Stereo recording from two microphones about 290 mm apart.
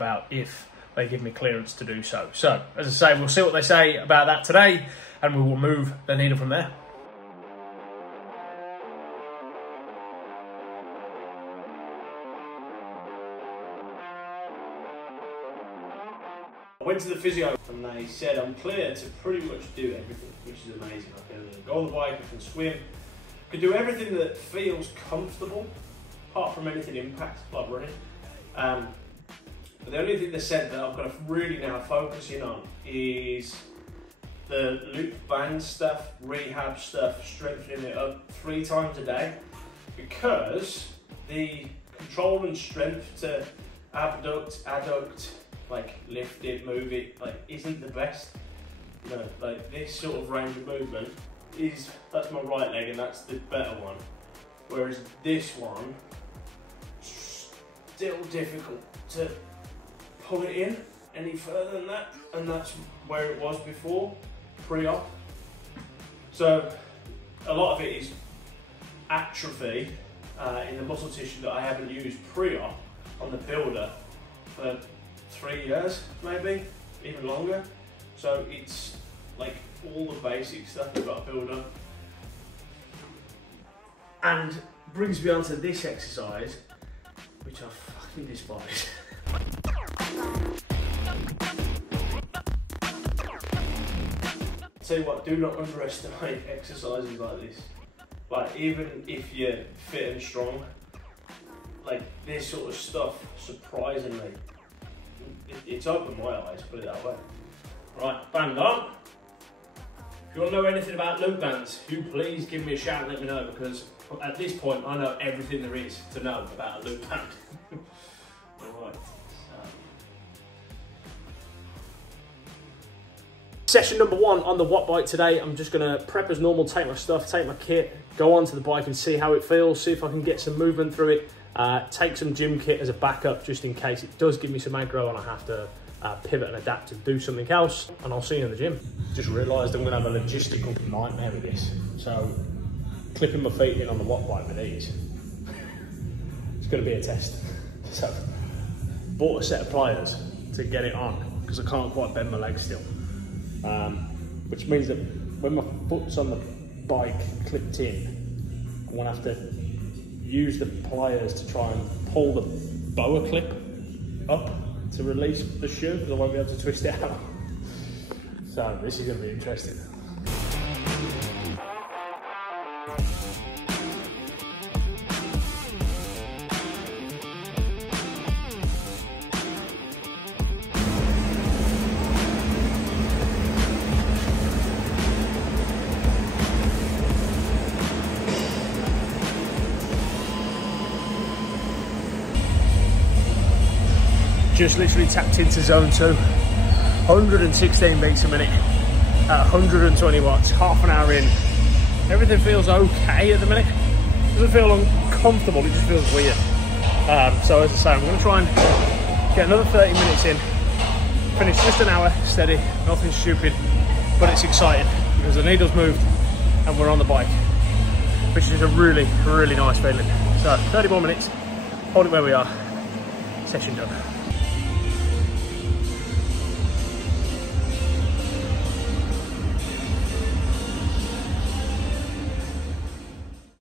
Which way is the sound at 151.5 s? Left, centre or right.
Centre.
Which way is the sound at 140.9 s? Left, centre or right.
Centre.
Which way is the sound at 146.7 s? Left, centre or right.
Centre.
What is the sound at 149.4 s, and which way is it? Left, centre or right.
Speech, centre.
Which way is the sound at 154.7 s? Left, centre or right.
Centre.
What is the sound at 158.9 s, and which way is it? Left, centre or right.
Speech, centre.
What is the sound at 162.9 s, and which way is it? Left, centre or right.
Speech, centre.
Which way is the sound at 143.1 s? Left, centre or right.
Centre.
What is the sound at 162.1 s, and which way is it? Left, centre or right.
Speech, left.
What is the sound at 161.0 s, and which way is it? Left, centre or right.
Speech, centre.